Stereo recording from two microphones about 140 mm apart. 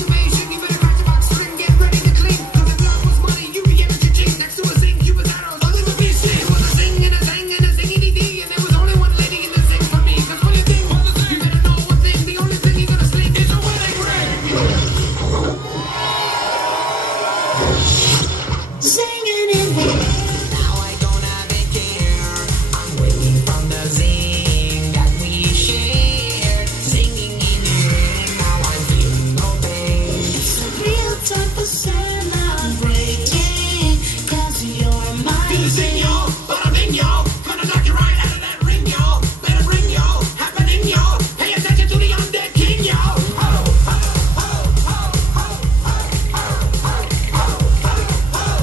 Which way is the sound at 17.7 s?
15° right (ahead or behind).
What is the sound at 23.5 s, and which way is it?
Music, 15° right (ahead or behind).